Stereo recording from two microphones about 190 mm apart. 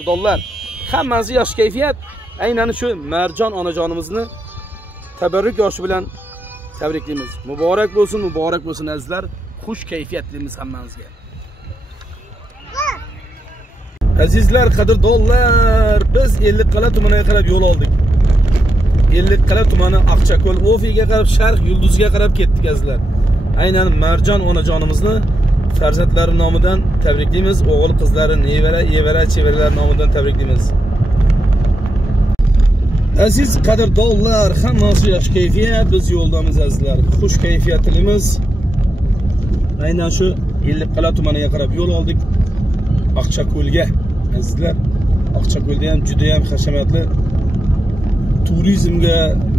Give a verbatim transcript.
Dollar. Hammasi yosh kayfiyat. Aynan shu Marjon onajonimizni tabarruk yoshi bilan tabriklaymiz. Muborak bo'lsin, muborak bo'lsin azizlar. Xush kayfiyatlaymiz hammangizga. Azizlar, qadrdonlar, biz Ellikqal'a tumaniga qarab yo'l oldik. Ellikqal'a tumani Aqchako'l Ofiga qarab Sharq Yulduzga qarab ketdik azizlar. Aynan Marjon onajonimizni farzandlari nomidan tabriklaymiz. O'g'il qizlari, nevara, evara, chevaralar nomidan tabriklaymiz. Aziz qadrdonlar, hammasi yaxshi kayfiyat, biz yo'ldamiz azizlar. Xush kayfiyat tilaymiz. Aynan shu Ellikqal'a tumaniga qarab yo'l oldik. Aqchako'lga azizlar. Aqchako'lda ham juda ham hashamatli turizmga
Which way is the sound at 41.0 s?
10° left (ahead or behind).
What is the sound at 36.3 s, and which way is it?
Speech, 15° left (ahead or behind).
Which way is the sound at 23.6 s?
25° left (ahead or behind).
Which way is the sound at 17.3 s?
20° left (ahead or behind).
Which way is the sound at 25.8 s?
25° left (ahead or behind).